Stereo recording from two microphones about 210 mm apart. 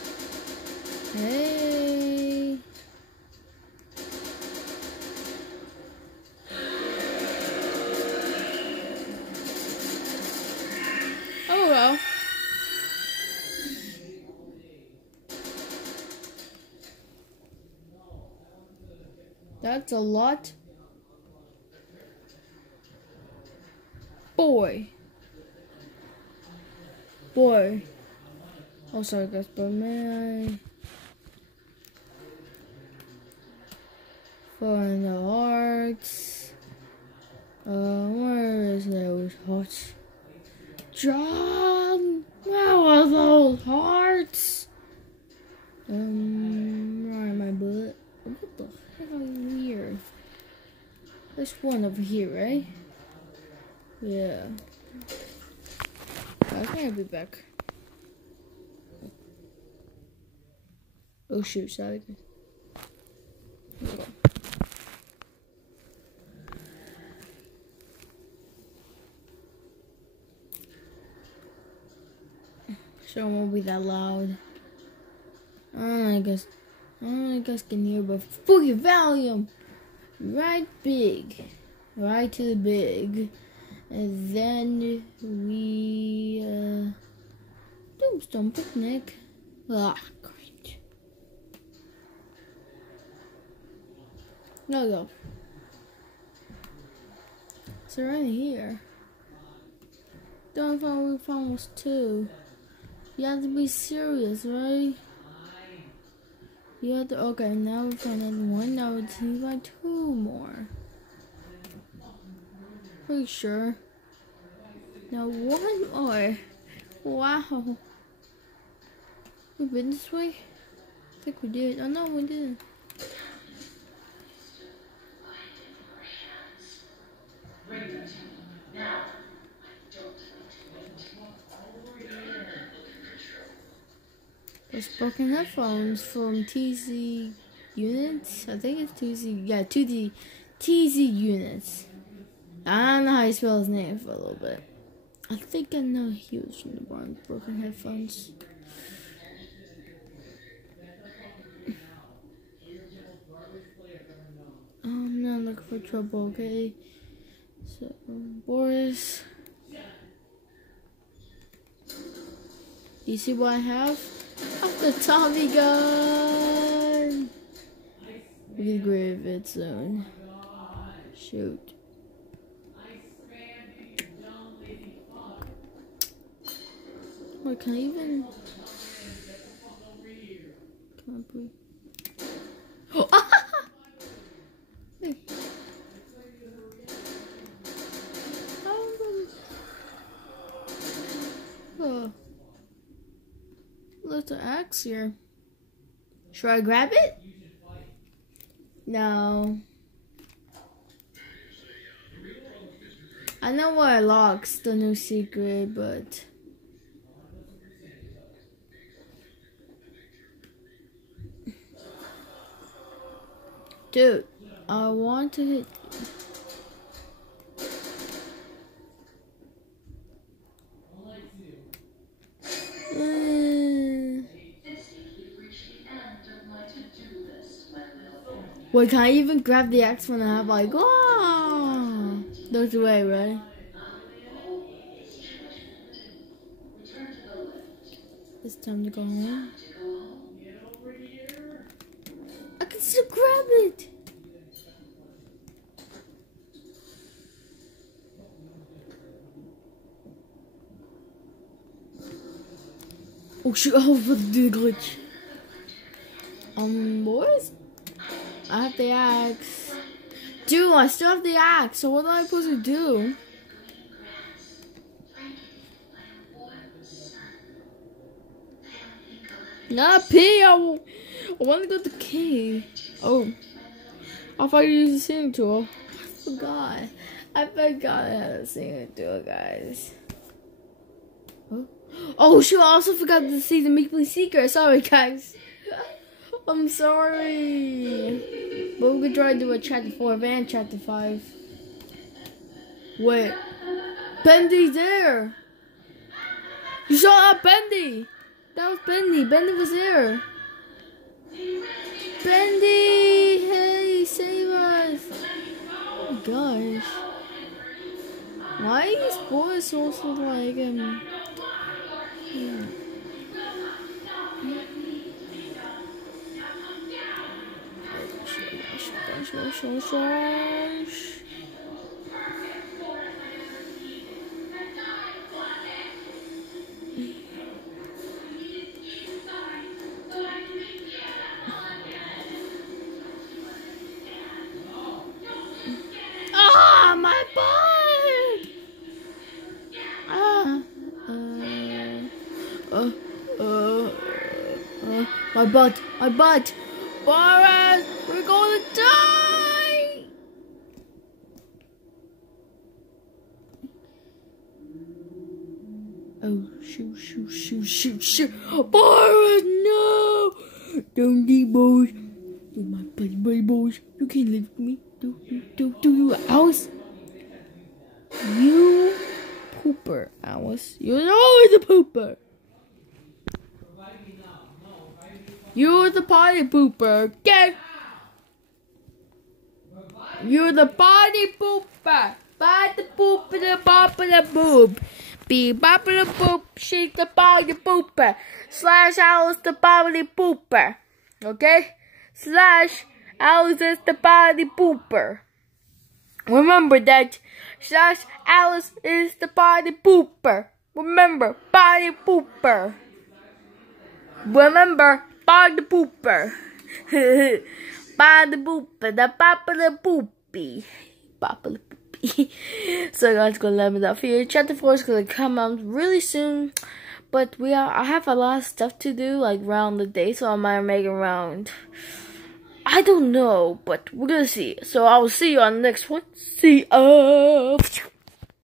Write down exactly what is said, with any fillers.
Hey. Oh well. That's a lot. Boy. Boy. Oh, sorry guys, but may I find the hearts? Uh, where is those hearts? John, where are those hearts? Um, right in my butt. What the heck are you here? There's one over here, right? Yeah. I think I'll be back. Oh shoot, sorry. Okay. So it won't be that loud. I don't know, I guess I don't know, I guess can hear, but full your volume right big, right to the big, and then we uh, Tombstone Picnic. Ah, great. No go. So right here. Don't find we found was two. You have to be serious, right? You have to. Okay, now we found another one. Now we need like two more. Pretty sure. Now one more. Wow. We've been this way? I think we did. Oh no, we didn't. There's broken headphones from T Z units. I think it's T Z. Yeah, two D T Z units. I don't know how you spell his name for a little bit. I think I know he was from the barn. Broken headphones. I'm not looking for trouble, okay? So, Boris. Do you see what I have? Off the Tommy gun! We can grave it soon. Shoot. Wait, can I even... Can I breathe? Oh! Hey. Oh. There's an axe here. Should I grab it? No. I know what it locks, the new secret, but... Dude, I want to hit... Wait, can I even grab the X when I have like, oh, there's a way, right? It's time to go home. I can still grab it. Oh shoot, I was about to do the glitch. Um, boys? I have the axe. Dude, I still have the axe, so what am I supposed to do? Not pee, I, I want to go to the cave. Oh. I thought you used the singing tool. I forgot. I forgot I had a singing tool, guys. Oh. Oh shoot, I also forgot to see the Meekly Secret. Sorry, guys. I'm sorry. But we could try to do a chapter four and chapter five. Wait. Bendy's there. You saw that, Bendy? That was Bendy. Bendy was there. Bendy! Hey, save us. Oh my gosh. Why are these boys also like um yeah. Gosh, gosh, gosh. Ah, my butt! Ah, uh, uh, uh, uh, my butt, my butt. Boris, we're going to die! Oh, shoot, shoot, shoot, shoot, shoot. Boris, no! Don't leave, boys. You're my buddy, buddy, boys. You can't leave me. Do, do, do, do you, Alice? You pooper, Alice. You're always a pooper. You're the party pooper, okay? You're the party pooper. By the poop and the bop and the boob. Be bop and the poop, she's the party pooper. Slash Alice the party pooper. Okay? Slash Alice is the party pooper. Remember that. Slash Alice is the party pooper. Remember, party pooper. Remember, party pooper. Party pooper, the papa the poopy. Papa the poopy. So guys, gonna let me know. Chapter four is gonna come out really soon. But we are I have a lot of stuff to do like around the day, so I might make around I don't know, but we're gonna see. So I will see you on the next one. See ya.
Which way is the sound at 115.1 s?
60° left (ahead or behind).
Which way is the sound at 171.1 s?
50° left (ahead or behind).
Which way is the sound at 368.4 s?
40° left (ahead or behind).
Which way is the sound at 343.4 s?
50° left (ahead or behind).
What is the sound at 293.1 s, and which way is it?
Speech, 55° left (ahead or behind).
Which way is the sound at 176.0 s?
50° left (ahead or behind).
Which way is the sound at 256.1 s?
55° left (ahead or behind).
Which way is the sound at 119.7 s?
50° left (ahead or behind).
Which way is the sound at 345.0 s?
50° left (ahead or behind).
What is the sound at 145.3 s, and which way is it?
Music, 50° left (ahead or behind).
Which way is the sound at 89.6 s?
50° left (ahead or behind).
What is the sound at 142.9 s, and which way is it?
Speech, 50° left (ahead or behind).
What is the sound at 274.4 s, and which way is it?
A woman's voice, 50° left (ahead or behind).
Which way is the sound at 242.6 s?
50° left (ahead or behind).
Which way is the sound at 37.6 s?
50° left (ahead or behind).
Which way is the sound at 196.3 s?
55° left (ahead or behind).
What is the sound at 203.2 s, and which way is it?
Speech, 55° left (ahead or behind).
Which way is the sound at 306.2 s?
50° left (ahead or behind).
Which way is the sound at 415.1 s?
Centre (ahead or behind).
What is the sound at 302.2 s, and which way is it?
Child singing, 50° left (ahead or behind).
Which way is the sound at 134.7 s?
55° left (ahead or behind).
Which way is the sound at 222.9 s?
50° left (ahead or behind).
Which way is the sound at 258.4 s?
55° left (ahead or behind).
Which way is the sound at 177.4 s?
55° left (ahead or behind).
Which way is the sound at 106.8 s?
50° left (ahead or behind).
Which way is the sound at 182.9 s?
50° left (ahead or behind).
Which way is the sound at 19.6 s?
50° left (ahead or behind).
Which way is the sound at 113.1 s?
50° left (ahead or behind).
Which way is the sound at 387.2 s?
35° right (ahead or behind).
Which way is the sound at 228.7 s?
55° left (ahead or behind).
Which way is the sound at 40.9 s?
50° left (ahead or behind).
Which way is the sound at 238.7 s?
60° left (ahead or behind).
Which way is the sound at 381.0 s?
45° left (ahead or behind).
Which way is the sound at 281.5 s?
50° left (ahead or behind).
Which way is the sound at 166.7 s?
55° left (ahead or behind).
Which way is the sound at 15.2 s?
40° left (ahead or behind).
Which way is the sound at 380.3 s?
50° left (ahead or behind).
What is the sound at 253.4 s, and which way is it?
Speech, 50° left (ahead or behind).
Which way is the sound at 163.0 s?
50° left (ahead or behind).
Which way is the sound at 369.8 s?
40° left (ahead or behind).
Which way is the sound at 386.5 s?
20° right (ahead or behind).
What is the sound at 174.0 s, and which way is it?
Finger snapping, 55° left (ahead or behind).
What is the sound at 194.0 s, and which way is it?
Speech, 55° left (ahead or behind).